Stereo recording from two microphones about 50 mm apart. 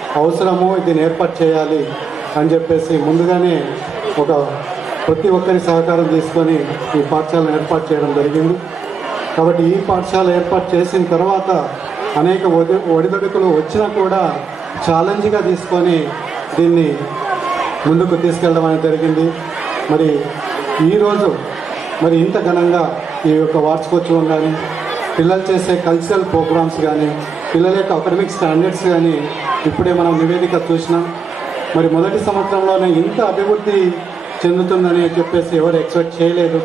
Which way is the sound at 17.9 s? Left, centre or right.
Centre.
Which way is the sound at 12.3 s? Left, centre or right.
Centre.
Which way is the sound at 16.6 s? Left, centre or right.
Right.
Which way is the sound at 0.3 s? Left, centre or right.
Right.